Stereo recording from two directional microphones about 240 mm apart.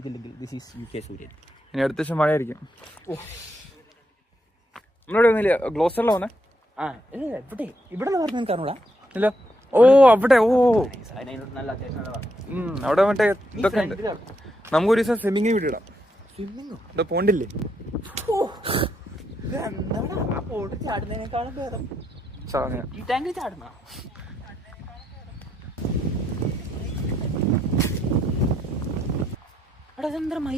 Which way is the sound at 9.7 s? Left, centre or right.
Centre.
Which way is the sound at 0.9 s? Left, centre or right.
Left.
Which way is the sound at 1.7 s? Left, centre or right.
Centre.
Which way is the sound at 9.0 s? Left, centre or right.
Centre.